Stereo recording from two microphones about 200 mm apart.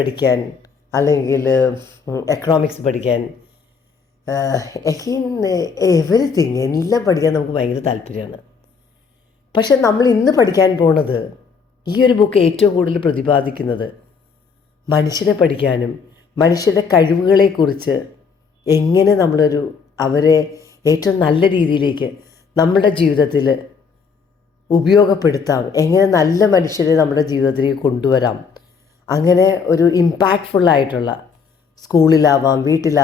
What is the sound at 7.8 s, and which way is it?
A woman's voice, 30° left (ahead or behind).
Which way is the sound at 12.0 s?
30° left (ahead or behind).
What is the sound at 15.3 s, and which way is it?
Speech, centre (ahead or behind).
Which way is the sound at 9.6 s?
20° left (ahead or behind).